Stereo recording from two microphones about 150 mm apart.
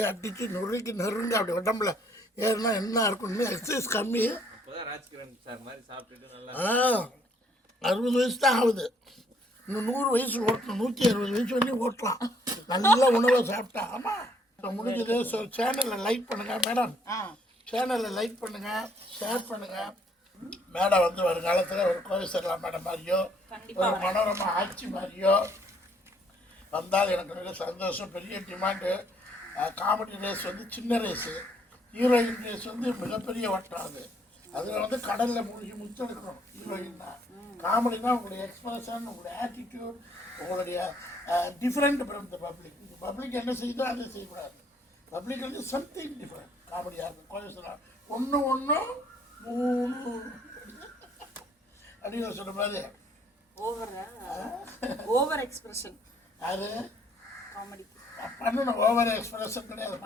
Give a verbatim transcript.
அடிச்சு நொறுக்கி நெருங்க அப்படி உடம்புல ஏறுனா என்ன இருக்குன்னு எக்ஸசைஸ் கம்மி. ஆ அறுபது வயசு தான் ஆகுது, இன்னும் நூறு வயசு ஓட்டணும், நூற்றி அறுபது வயசு வரையும் ஓட்டலாம் நல்ல உணவை சாப்பிட்டா. ஆமாம் முடிஞ்சது. சார் சேனலில் லைக் பண்ணுங்கள் மேடம், சேனலில் லைக் பண்ணுங்கள், ஷேர் பண்ணுங்கள். மேடம் வந்து வருங்காலத்தில் ஒரு கோவிசர்லா மேடம் மாதிரியோ ஒரு மனோரமா ஆட்சி மாதிரியோ வந்தால் எனக்கு நல்ல சந்தோஷம். பெரிய டிமாண்டு. காமெடி ரேஸ் வந்து சின்ன ரேஸு, ஹீரோயின் ரேஸ் வந்து மிகப்பெரிய வட்டம். அது அதில் வந்து கடலில் மூழ்கி முச்செடுக்கணும் ஹீரோயின் தான். காமெடினா உங்களுடைய எக்ஸ்பிரஷன், உங்களுடைய ஆட்டிடியூட், உங்களுடைய டிஃப்ரெண்ட் ஃப்ரம் த பப்ளிக். இந்த பப்ளிக் என்ன செய்யுதோ அதை செய்யக்கூடாது. பப்ளிக் வந்து சம்திங் டிஃப்ரெண்ட். காமெடியாக இருக்கும் கோவிசர்லா ஒன்று ஒன்று மூணு அப்படின்னு சொல்ற மாதிரி ஓவர் எக்ஸ்பிரஷன். அது காமெடி பண்ணணும். ஓவர் எக்ஸ்பிரஷன் கிடையாது.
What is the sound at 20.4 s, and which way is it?
A man's voice, 5° left (ahead or behind).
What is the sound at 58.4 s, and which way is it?
A woman's voice, 15° left (ahead or behind).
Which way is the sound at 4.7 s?
35° right (ahead or behind).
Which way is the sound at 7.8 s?
Centre (ahead or behind).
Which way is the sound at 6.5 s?
10° left (ahead or behind).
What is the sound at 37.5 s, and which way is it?
A man's voice, 15° left (ahead or behind).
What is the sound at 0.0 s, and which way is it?
Speech, 20° left (ahead or behind).